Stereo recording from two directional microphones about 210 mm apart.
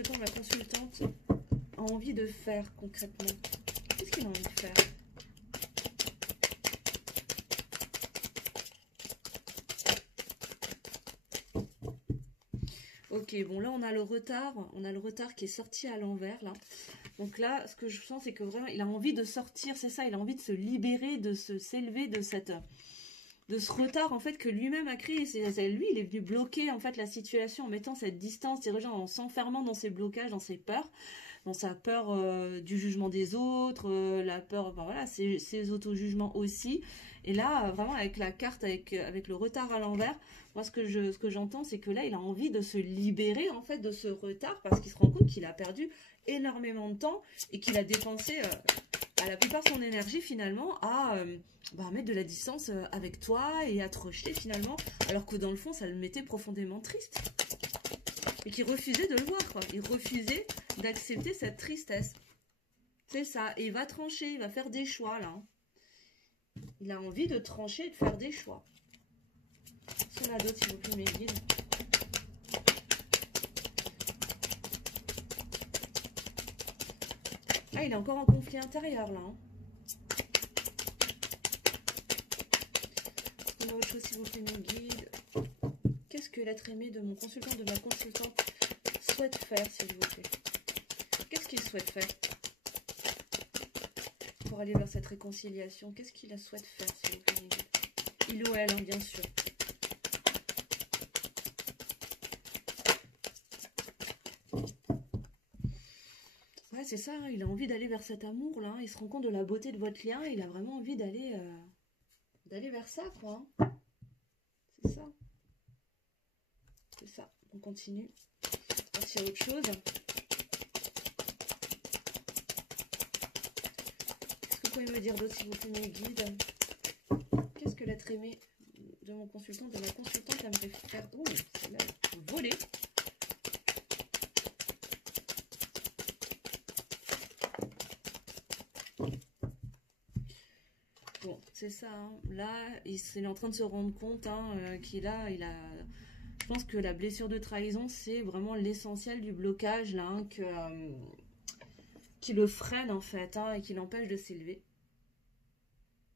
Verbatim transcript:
Ma consultante a envie de faire concrètement. Qu'est-ce qu'il a envie de faire? Ok, bon là on a le retard, on a le retard qui est sorti à l'envers là. Donc là, ce que je sens, c'est que vraiment, il a envie de sortir, c'est ça, il a envie de se libérer, de se s'élever de cette, de ce retard en fait que lui-même a créé. C'est lui, il est venu bloquer en fait la situation en mettant cette distance, en s'enfermant dans ses blocages, dans ses peurs, dans sa peur euh, du jugement des autres, euh, la peur, enfin, voilà, ses, ses auto-jugements aussi. Et là, euh, vraiment avec la carte, avec avec le retard à l'envers, moi ce que je ce que j'entends, c'est que là, il a envie de se libérer en fait de ce retard parce qu'il se rend compte qu'il a perdu énormément de temps et qu'il a dépensé euh, à la plupart son énergie finalement à euh, bah, mettre de la distance euh, avec toi et à te rejeter finalement, alors que dans le fond ça le mettait profondément triste et qu'il refusait de le voir quoi. Il refusait d'accepter cette tristesse, c'est ça, et il va trancher, il va faire des choix là, hein. Il a envie de trancher et de faire des choix. Qu'est-ce qu'on a d'autre s'il vous plaît mes guides? Ah, il est encore en conflit intérieur, là. Hein. On a autre chose, s'il vous plaît, mes guides. Qu'est-ce que l'être aimé de mon consultant, de ma consultante, souhaite faire, s'il vous plaît? Qu'est-ce qu'il souhaite faire pour aller vers cette réconciliation? Qu'est-ce qu'il souhaite faire, s'il vous plaît, mes guides? Il ou elle, hein, bien sûr. Ouais, c'est ça, hein, il a envie d'aller vers cet amour là, hein. Il se rend compte de la beauté de votre lien, il a vraiment envie d'aller euh, d'aller vers ça quoi, hein. C'est ça, c'est ça, on continue. S'il y a autre chose, qu'est-ce que vous pouvez me dire d'autre s'il vous plaît mes guides? Qu'est-ce que l'être aimé de mon consultant, de ma consultante aimerait faire? Oh, c'est là, voler. Bon, c'est ça, hein. Là, il, il est en train de se rendre compte hein, euh, qu'il a, il a... Je pense que la blessure de trahison, c'est vraiment l'essentiel du blocage, là, hein, que, euh, qui le freine, en fait, hein, et qui l'empêche de s'élever.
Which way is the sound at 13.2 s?
45° left (ahead or behind).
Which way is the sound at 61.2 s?
40° left (ahead or behind).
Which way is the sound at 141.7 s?
45° left (ahead or behind).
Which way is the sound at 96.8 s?
20° left (ahead or behind).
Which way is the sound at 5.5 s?
25° left (ahead or behind).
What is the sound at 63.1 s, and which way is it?
Speech, 45° left (ahead or behind).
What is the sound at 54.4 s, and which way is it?
Speech, 20° left (ahead or behind).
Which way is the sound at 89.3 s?
25° left (ahead or behind).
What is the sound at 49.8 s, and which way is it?
Speech, 45° left (ahead or behind).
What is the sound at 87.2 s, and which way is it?
Speech, 25° left (ahead or behind).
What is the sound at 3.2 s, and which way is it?
Speech, 20° left (ahead or behind).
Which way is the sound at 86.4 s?
40° left (ahead or behind).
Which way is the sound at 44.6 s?
35° left (ahead or behind).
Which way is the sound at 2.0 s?
40° left (ahead or behind).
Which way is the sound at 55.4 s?
50° left (ahead or behind).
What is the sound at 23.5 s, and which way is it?
Speech, 35° left (ahead or behind).